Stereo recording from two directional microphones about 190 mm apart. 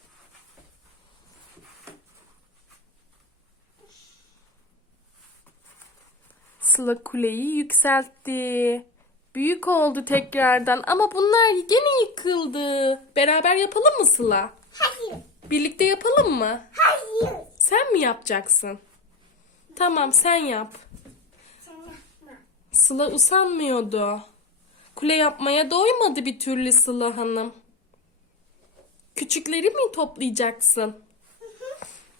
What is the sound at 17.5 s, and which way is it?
A woman's voice, 40° left (ahead or behind).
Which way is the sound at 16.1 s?
50° left (ahead or behind).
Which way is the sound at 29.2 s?
35° left (ahead or behind).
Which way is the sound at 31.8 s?
40° left (ahead or behind).